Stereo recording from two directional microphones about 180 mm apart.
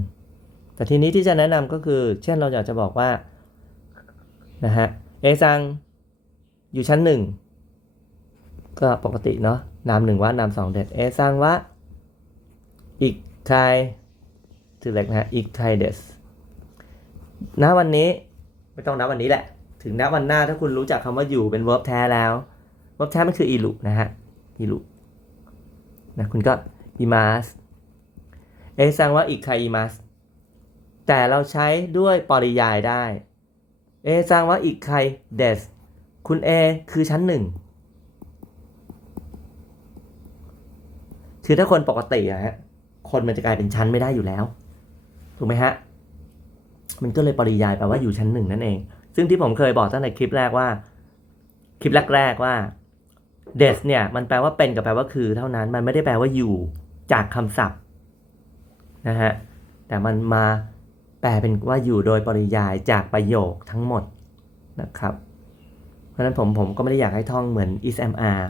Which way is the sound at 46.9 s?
20° left (ahead or behind).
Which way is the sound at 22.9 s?
20° left (ahead or behind).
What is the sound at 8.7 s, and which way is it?
Speech, 20° left (ahead or behind).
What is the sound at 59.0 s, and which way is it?
Speech, 10° left (ahead or behind).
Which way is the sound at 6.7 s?
20° left (ahead or behind).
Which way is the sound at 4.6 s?
25° left (ahead or behind).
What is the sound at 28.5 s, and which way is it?
Speech, 15° left (ahead or behind).